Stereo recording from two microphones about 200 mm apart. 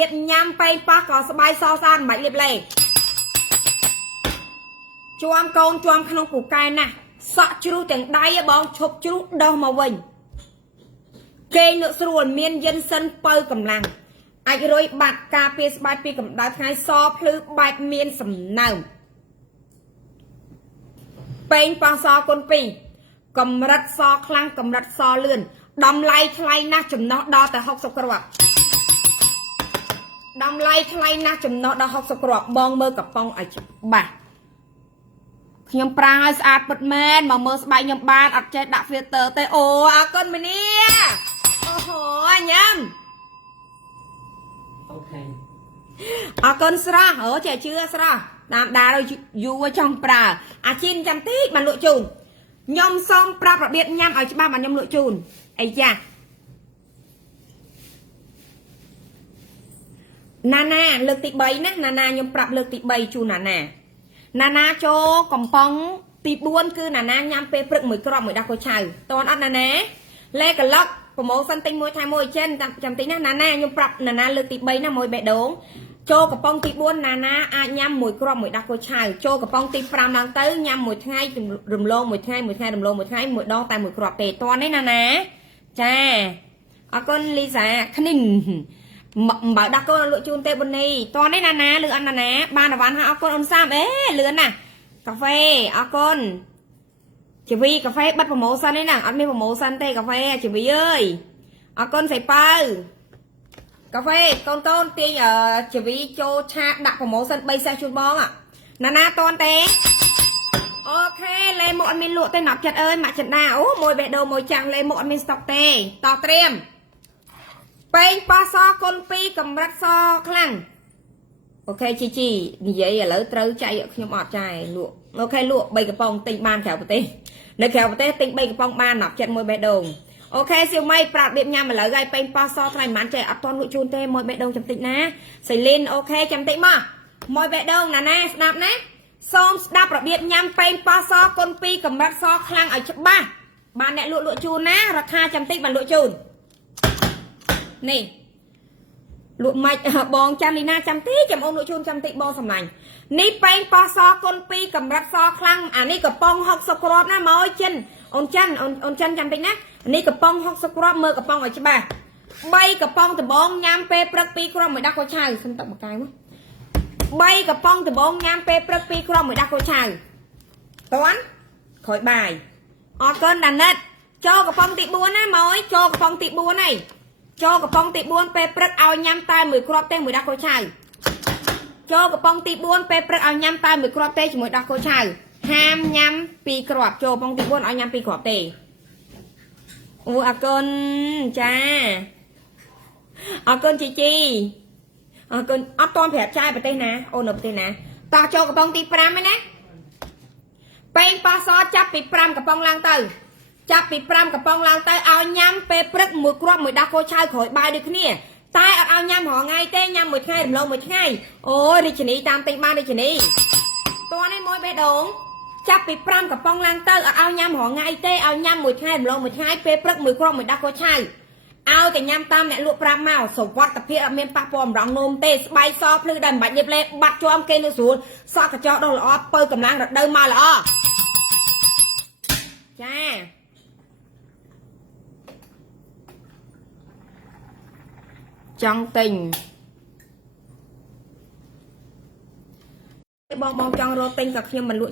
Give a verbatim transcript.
nhằm bay pa có bay so san bảy liệp lệ choam con choam khăn củ cay nè sọ chú tiếng đáy bóng chụp chú đâu mà vinh kê nữa ruồn miên dân sân pơ cầm lăng ai rồi bạc cà phê bài phê cầm đá ngay so plư bài miên sầm nào bên pa so con pì cầm rắt so khăn cầm rắt so lươn đâm lay thay na chùm nó đo tại học sọc cọp đâm lay thay na chùm nó đo học sọc cọp bong mơ cặp bong ở bà nhom prai sạch bật men mà mơ bay nhom ban ở trên đặt phía tờ tây ô à con mình nè ô hồ nhâm ok à con sra ở trẻ chưa sra làm đá rồi dù ở trong prai à chín trăm tít mà nội chùn nhom xong prai đặc biệt nhâm ở ba mà nhom nội chùn ấy cha nana lực tị bấy nè nana nhom prai lực tị bấy chu nana nana cho cầm phong tị buôn cứ nana nhâm pe prực mười cọp mười đào coi chào toàn ăn nana lê cả lắc của mẫu sân tinh môi thay môi trên chấm tí nè nana nhom prai nana lực tị bấy nè môi bẹ đốn cho cầm phong tị buôn nana a nhâm mười cọp mười đào coi chào cho cầm phong tị pram đang tới nhâm mười ngày rùm lô mười ngày mười ngày rùm lô mười ngày mười đo tại mười cọp tệ toàn đấy nana cha à con Lisa khinh bảo đặt con lựa chun tê bên này toàn đấy nana lựa ăn nana ba là bán hả con ông sam ấy lựa nè cà phê à con chỉ vì cà phê bắt vào màu xanh đấy nè ăn mấy vào màu xanh tê cà phê chỉ vì ơi à con phải pa cà phê con con tiên ở chỉ vì cho cha đặt vào màu xanh bay xe chun bong à nana toàn té ok lấy một mình lụa tên nọc chặt ơi mà chặt nào môi bẹ đầu môi chẳng lấy một mình stock tê tỏ trem bên pa so con pi cầm rắc so khăn ok chi chi như vậy là lỡ trâu chạy ở khi mọt chạy lụa ok lụa bay cái bông tinh ban khéo tê nơi khéo tê tinh bay cái bông ban nọc chặt môi bẹ đầu ok siêu may prạt điệp nha mà lỡ gây bên pa so thay mán chạy ấp toàn lụa chun tê môi bẹ đầu chấm tịnh ná xảy lên ok chấm tịnh mà môi bẹ đầu là nè snap nè xong đạp đặc biệt nhằm bên pa so con pi cầm rắc so khăn ở chấp ba bạn nè lụa lụa chun ná ra kha chấm tịnh bằng lụa chun nè lụa mạch bong chăm đi na chăm tí chăm ôm lụa chun chăm tị bong sầm lành ní bên pa so con pi cầm rắc so khăn à ní cặp bong học sọc cọp na môi chân ôn chân ôn ôn chân chăm tị nè ní cặp bong học sọc cọp mơ cặp bong ở chấp ba bay cặp bong từ bong nhám pe prắc pi cọp mới đắc có chài xin tập một cái quá bay cặp bong từ bong nhám pe prắc pi cọp mới đắc có chài toán khỏi bài ở con đàn nết cho cặp bong tị buôn á môi cho cặp bong tị buôn này cho cặp bong tị buôn pe prắc ao nhám tai mười cọp tê mười đắc có chài cho cặp bong tị buôn pe prắc ao nhám tai mười cọp tê chỉ mười đắc có chài ham nhám pi cọp cho bong tị buôn ao nhám pi cọp tê ủa à con cha à con chị chi à con ấp toàn phẹp trai bật tay nè ôn nộp tay nè ta cho cặp bong tị pram ấy nè bên pa so chắp bị pram cặp bong lang từ chắp bị pram cặp bong lang từ ao nhám pe prắc mười cọp mười đắc có chai khỏi bài được nè tai ao nhám họ ngay tê nhám mười ngày lông mười ngày ôi đi chị tam tị ba đi chị toàn này môi bé đốn chắp bị pram cặp bong lang từ ao nhám họ ngay tê ao nhám mười ngày lông mười ngày pe prắc mười cọp mười đắc có chai ao cái nhám tam nè lụa pram màu sầu vót tập phía miền bắc pom rong nôm tê bay so phư đầm bạch nhịp lệ bắt cho ông kê nữa xuống so cả cho đâu là pơ cầm lang đặt đâu mà là cha trong tình bong bong trong rô tinh cả khi mình lụa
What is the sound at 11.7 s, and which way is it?
A woman's voice, 10° left (ahead or behind).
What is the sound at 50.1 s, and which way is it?
A woman's voice, 30° left (ahead or behind).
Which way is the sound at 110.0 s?
15° right (ahead or behind).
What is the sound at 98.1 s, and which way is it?
A woman's voice, 10° left (ahead or behind).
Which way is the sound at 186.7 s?
30° left (ahead or behind).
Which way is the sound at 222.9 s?
10° left (ahead or behind).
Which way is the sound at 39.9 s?
10° left (ahead or behind).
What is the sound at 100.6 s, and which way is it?
A woman's voice, 35° left (ahead or behind).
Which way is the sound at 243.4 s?
10° left (ahead or behind).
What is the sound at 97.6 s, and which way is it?
A woman's voice, 30° left (ahead or behind).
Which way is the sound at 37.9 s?
Centre (ahead or behind).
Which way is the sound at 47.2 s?
35° left (ahead or behind).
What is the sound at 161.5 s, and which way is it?
Speech, 30° left (ahead or behind).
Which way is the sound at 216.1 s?
10° left (ahead or behind).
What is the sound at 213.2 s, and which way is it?
Bicycle bell, 15° right (ahead or behind).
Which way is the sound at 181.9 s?
10° left (ahead or behind).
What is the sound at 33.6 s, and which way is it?
A woman's voice, 15° right (ahead or behind).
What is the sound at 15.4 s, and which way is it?
A woman's voice, 10° left (ahead or behind).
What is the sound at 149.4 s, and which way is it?
A woman's voice, 10° left (ahead or behind).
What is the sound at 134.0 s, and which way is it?
Speech, 35° left (ahead or behind).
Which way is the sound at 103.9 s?
10° left (ahead or behind).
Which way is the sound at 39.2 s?
30° left (ahead or behind).